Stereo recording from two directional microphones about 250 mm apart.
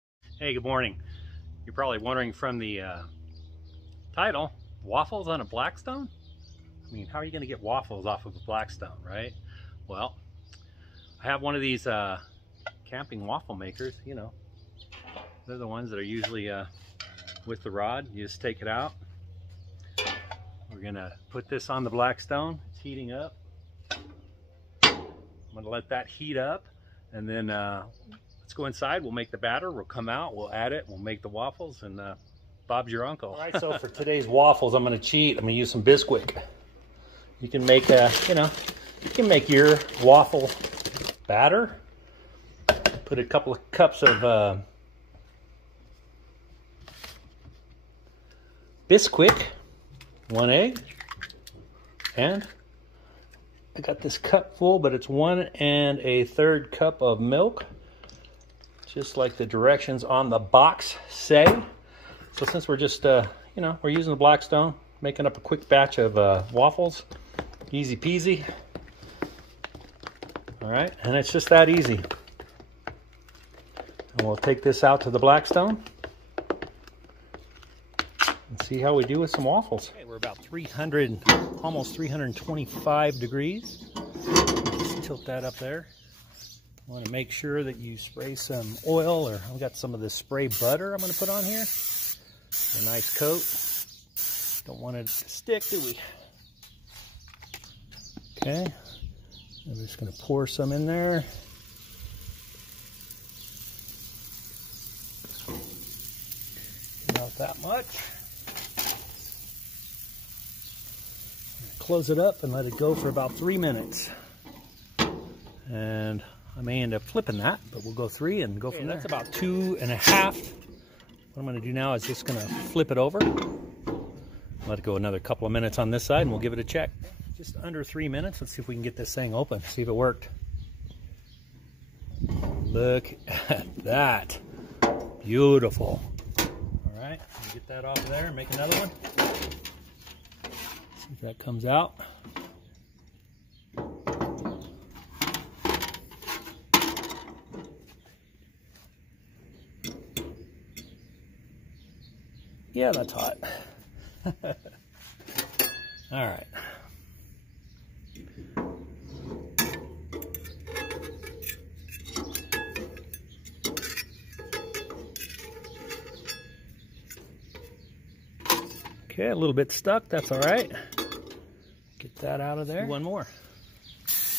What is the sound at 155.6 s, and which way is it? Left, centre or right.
Clink, left.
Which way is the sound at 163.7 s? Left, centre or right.
Centre.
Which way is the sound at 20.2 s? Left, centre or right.
Centre.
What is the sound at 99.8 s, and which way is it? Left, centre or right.
Speech, centre.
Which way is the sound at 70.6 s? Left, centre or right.
Right.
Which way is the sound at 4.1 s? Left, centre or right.
Centre.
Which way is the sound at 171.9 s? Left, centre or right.
Centre.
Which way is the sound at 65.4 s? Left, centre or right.
Right.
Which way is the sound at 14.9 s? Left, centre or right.
Left.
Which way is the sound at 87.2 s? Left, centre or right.
Centre.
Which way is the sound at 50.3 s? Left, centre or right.
Centre.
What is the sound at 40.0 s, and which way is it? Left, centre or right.
Speech, centre.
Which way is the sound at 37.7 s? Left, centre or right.
Centre.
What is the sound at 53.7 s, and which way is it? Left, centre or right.
Speech, centre.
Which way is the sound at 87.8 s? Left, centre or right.
Centre.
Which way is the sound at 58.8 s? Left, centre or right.
Right.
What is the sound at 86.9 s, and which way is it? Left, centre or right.
Speech, right.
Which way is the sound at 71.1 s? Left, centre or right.
Right.